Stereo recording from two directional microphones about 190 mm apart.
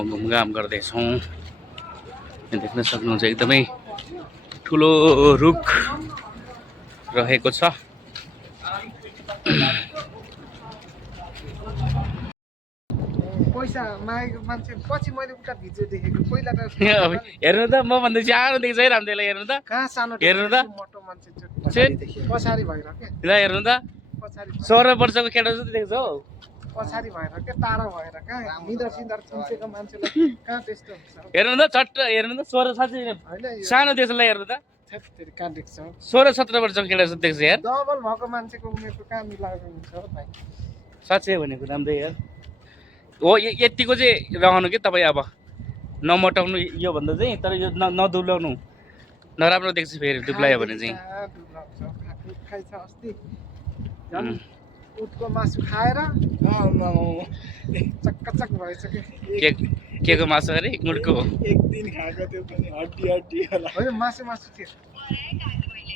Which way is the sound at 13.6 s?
10° left (ahead or behind).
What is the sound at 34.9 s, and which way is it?
Speech, 30° right (ahead or behind).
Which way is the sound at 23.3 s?
Centre (ahead or behind).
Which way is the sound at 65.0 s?
40° right (ahead or behind).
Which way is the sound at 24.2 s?
15° right (ahead or behind).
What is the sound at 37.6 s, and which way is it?
A man's voice, 15° right (ahead or behind).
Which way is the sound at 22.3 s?
25° right (ahead or behind).